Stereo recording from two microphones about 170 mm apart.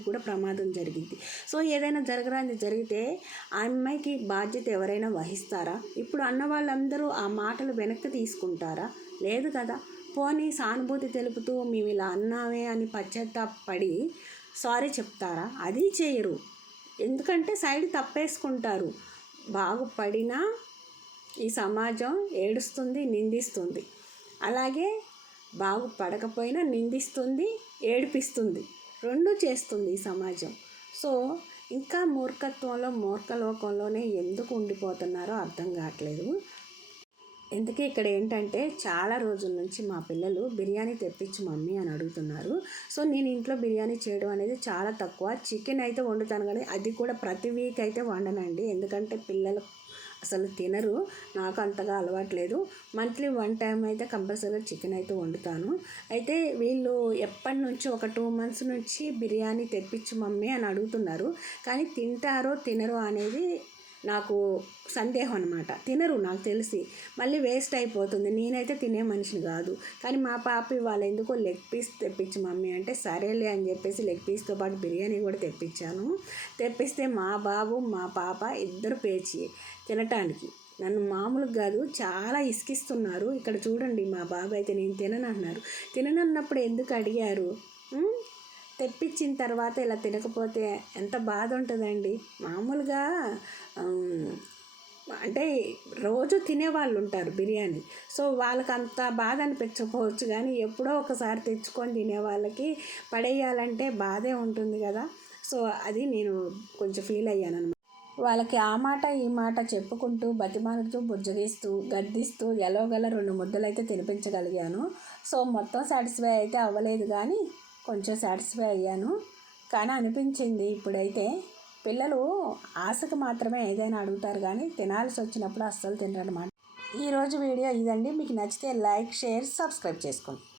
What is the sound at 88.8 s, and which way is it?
A woman's voice, 15° right (ahead or behind).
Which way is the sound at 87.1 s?
15° right (ahead or behind).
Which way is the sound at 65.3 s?
20° right (ahead or behind).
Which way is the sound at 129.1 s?
Centre (ahead or behind).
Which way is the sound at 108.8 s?
25° right (ahead or behind).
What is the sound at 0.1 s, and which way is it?
Speech, 15° right (ahead or behind).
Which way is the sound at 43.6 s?
15° right (ahead or behind).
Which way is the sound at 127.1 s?
5° right (ahead or behind).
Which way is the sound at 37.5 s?
25° right (ahead or behind).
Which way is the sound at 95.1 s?
15° right (ahead or behind).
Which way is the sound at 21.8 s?
15° right (ahead or behind).